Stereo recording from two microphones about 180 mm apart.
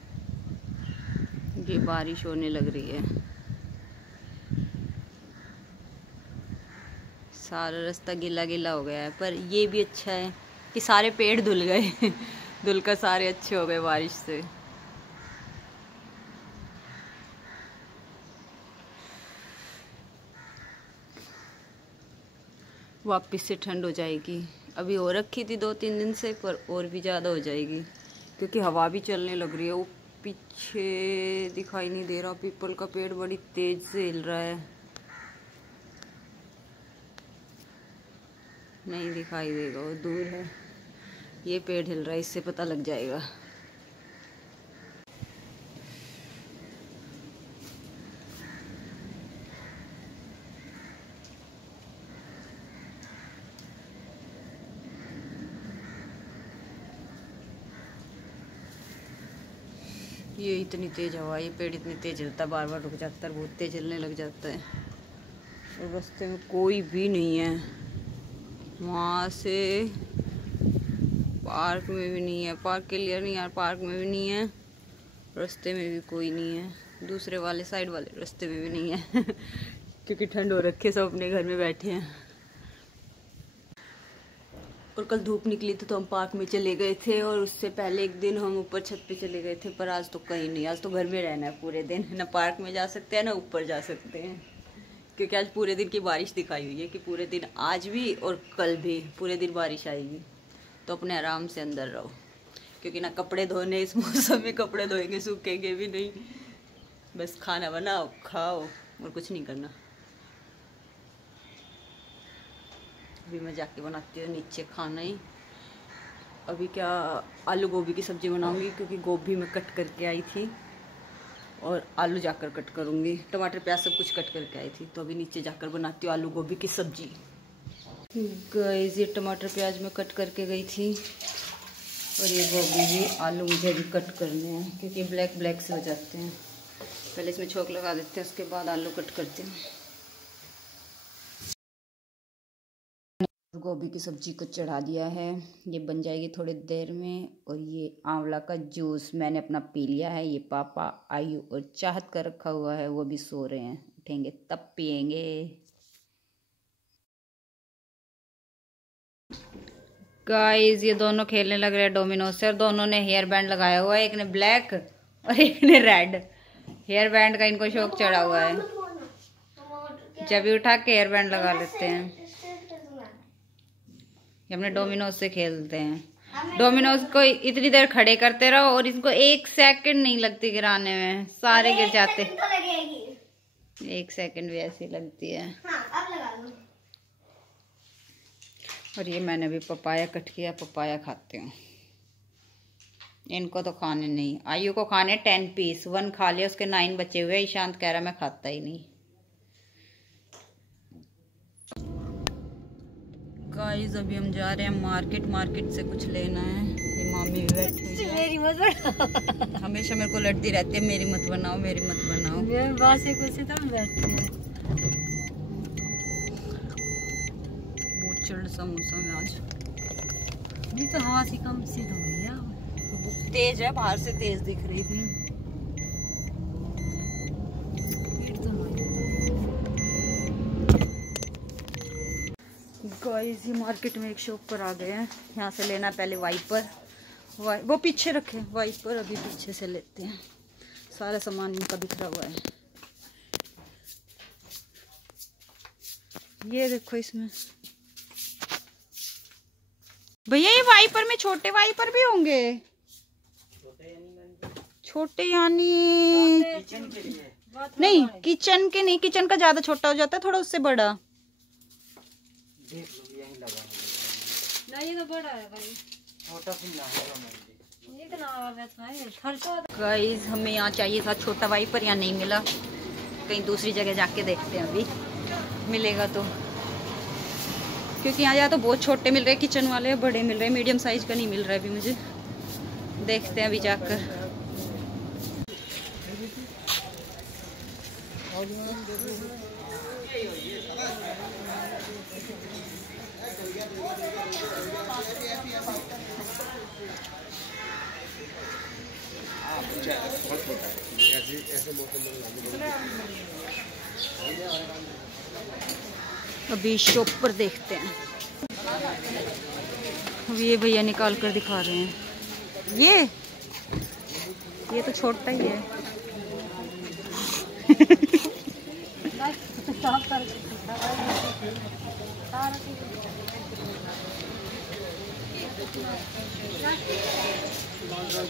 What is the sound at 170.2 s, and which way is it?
Speech, 5° left (ahead or behind).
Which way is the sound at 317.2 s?
Centre (ahead or behind).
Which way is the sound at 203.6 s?
5° right (ahead or behind).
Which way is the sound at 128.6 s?
5° left (ahead or behind).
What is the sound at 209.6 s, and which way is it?
Speech, centre (ahead or behind).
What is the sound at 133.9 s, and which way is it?
Speech, 5° left (ahead or behind).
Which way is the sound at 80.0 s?
20° left (ahead or behind).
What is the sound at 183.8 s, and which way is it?
Speech, 5° left (ahead or behind).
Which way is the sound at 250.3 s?
Centre (ahead or behind).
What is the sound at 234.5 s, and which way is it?
Speech, 10° left (ahead or behind).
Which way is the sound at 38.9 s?
5° left (ahead or behind).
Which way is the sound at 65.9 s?
15° left (ahead or behind).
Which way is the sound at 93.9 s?
10° left (ahead or behind).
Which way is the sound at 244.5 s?
Centre (ahead or behind).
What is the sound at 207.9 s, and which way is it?
Speech, 45° left (ahead or behind).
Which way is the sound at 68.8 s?
5° left (ahead or behind).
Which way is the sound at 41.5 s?
5° left (ahead or behind).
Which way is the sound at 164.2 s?
Centre (ahead or behind).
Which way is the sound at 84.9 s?
5° left (ahead or behind).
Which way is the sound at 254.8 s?
5° right (ahead or behind).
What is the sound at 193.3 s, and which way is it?
A woman's voice, 5° left (ahead or behind).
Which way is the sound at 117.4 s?
10° left (ahead or behind).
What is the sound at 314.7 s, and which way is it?
Speech, 15° left (ahead or behind).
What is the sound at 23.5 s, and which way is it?
Speech, 5° right (ahead or behind).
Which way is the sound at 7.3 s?
5° left (ahead or behind).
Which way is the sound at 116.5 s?
10° left (ahead or behind).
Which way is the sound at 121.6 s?
10° left (ahead or behind).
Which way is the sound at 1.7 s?
10° left (ahead or behind).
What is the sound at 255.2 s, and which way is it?
Speech, 15° left (ahead or behind).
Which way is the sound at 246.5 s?
10° left (ahead or behind).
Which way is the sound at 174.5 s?
5° left (ahead or behind).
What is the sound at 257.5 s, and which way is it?
Speech, centre (ahead or behind).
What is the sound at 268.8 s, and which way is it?
Speech, 15° right (ahead or behind).